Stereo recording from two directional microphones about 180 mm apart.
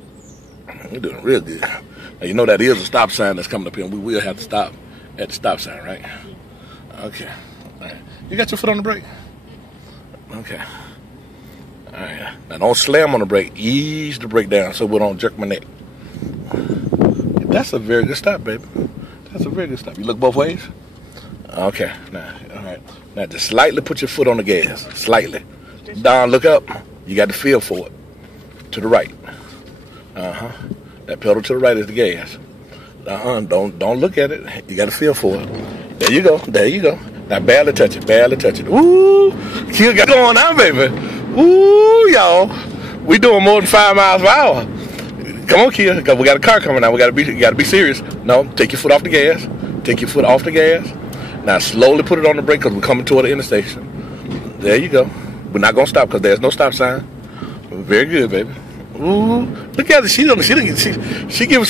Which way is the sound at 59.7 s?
5° right (ahead or behind).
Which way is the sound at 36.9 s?
Centre (ahead or behind).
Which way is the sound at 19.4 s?
5° left (ahead or behind).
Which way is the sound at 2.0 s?
10° right (ahead or behind).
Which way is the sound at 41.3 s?
Centre (ahead or behind).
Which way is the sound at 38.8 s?
15° right (ahead or behind).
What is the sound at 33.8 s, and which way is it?
Speech, centre (ahead or behind).